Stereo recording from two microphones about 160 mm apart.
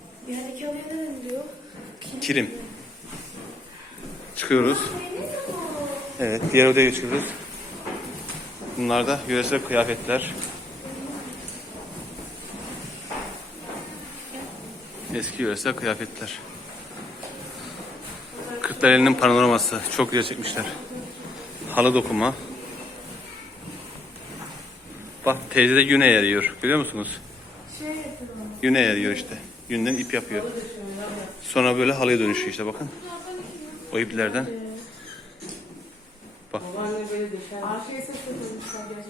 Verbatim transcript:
Yerdeki halıya ne deniliyor? Kilim. Kilim. Çıkıyoruz. Evet, diğer odaya geçiyoruz. Bunlar da yöresel kıyafetler. Eski yöresel kıyafetler. Kırklareli'nin panoraması. Çok güzel çekmişler. Halı dokuma. Bak teyze de yüne yarıyor. Görüyor musunuz? Yüne yarıyor işte. Yünden ip yapıyor. Sonra böyle halıya dönüşüyor işte bakın. O iplerden. Bak.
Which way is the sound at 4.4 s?
10° left (ahead or behind).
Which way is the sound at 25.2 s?
10° right (ahead or behind).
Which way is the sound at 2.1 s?
Centre (ahead or behind).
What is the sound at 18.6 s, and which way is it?
Speech, 5° right (ahead or behind).